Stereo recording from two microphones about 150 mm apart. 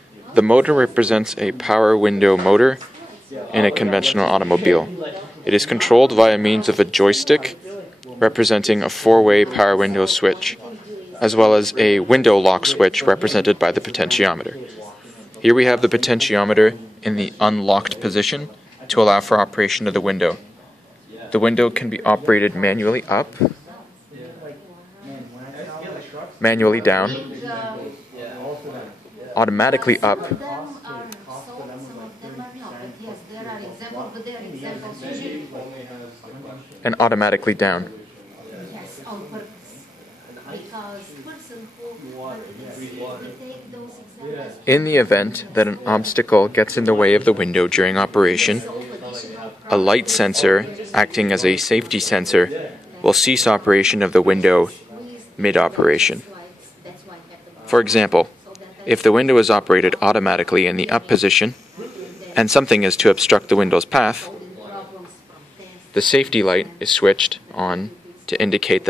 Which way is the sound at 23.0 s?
20° left (ahead or behind).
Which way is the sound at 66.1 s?
5° left (ahead or behind).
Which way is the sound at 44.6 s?
20° left (ahead or behind).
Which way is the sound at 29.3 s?
20° left (ahead or behind).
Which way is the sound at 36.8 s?
20° left (ahead or behind).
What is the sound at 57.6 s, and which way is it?
Speech, centre (ahead or behind).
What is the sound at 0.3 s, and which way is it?
Speech, 10° right (ahead or behind).